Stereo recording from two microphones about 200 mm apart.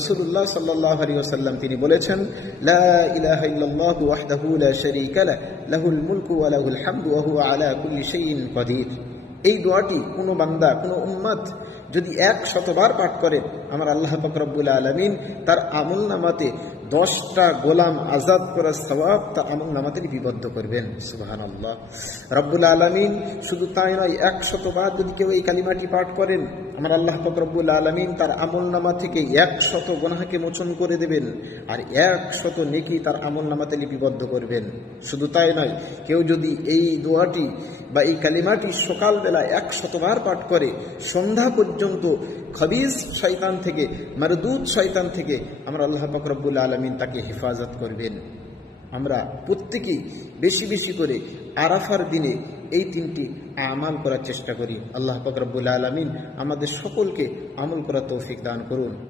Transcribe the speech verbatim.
রাসূলুল্লাহ সাল্লাল্লাহু আলাইহি ওয়াসাল্লাম তিনি বলেছেন, লা ইলাহা ইল্লাল্লাহু ওয়াহদাহু লা শারীকা লাহু লাহুল মুলকু ওয়া লাহুল হামদু ওয়া হুয়া আলা কুল্লি শাইইন কাদির। এই দোয়াটি কোনো বান্দা, কোনো উম্মত যদি এক শতবার পাঠ করে, আমার আল্লাহ পাক রব্বুল আলামিন তার আমল নামাতে দশটা গোলাম আজাদ করার সওয়াব তার আমল নামাতে লিপিবদ্ধ করবেন। সুবহানাল্লাহ। রব্বুল আলামিন শুধু তাই নয়, এক শতবার যদি কেউ এই কালিমাটি পাঠ করেন, আমার আল্লাহ পাক রব্বুল আলামিন তার আমল নামা থেকে এক শত গুনাহকে মোচন করে দেবেন আর এক শত নেকি তার আমল নামাতে লিপিবদ্ধ করবেন। শুধু তাই নয়, কেউ যদি এই দোয়াটি বা এই কালিমাটি সকালবেলা এক শতবার পাঠ করে, সন্ধ্যা পর্যন্ত খবিস শয়তান থেকে, মারদুদ শয়তান থেকে আমরা আল্লাহ পাক রব্বুল আলামিন তাকে হেফাজত করবেন। আমরা প্রত্যেকেই বেশি বেশি করে আরাফার দিনে এই তিনটি আমাল করার চেষ্টা করি। আল্লাহ পাক রব্বুল আলামিন আমাদের সকলকে আমল করার তৌফিক দান করুন।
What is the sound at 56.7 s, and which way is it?
A man's voice, 65° left (ahead or behind).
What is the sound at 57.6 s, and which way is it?
A man's voice, 10° right (ahead or behind).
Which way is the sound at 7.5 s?
65° left (ahead or behind).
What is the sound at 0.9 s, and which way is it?
A man's voice, 15° right (ahead or behind).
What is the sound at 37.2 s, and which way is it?
A man's voice, 15° right (ahead or behind).